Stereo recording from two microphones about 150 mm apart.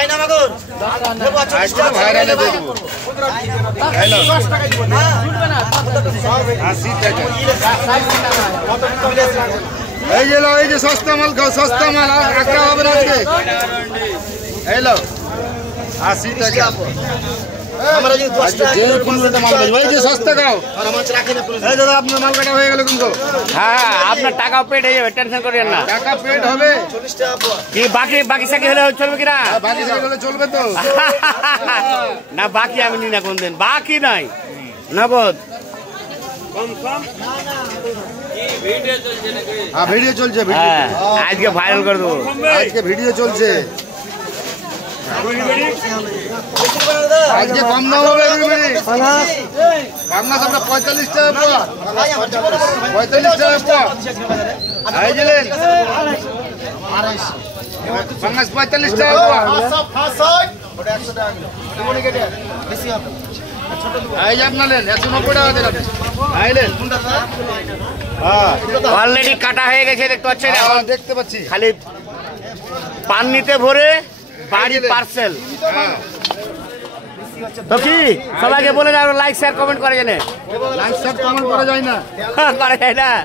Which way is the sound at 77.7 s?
20° left (ahead or behind).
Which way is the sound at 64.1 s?
30° left (ahead or behind).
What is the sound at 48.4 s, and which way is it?
Speech, 10° left (ahead or behind).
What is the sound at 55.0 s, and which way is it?
Speech, 15° left (ahead or behind).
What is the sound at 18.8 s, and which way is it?
Speech, 45° left (ahead or behind).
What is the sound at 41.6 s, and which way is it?
Speech, 15° left (ahead or behind).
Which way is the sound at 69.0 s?
10° left (ahead or behind).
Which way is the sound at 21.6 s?
15° left (ahead or behind).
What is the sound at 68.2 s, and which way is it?
Speech, 20° left (ahead or behind).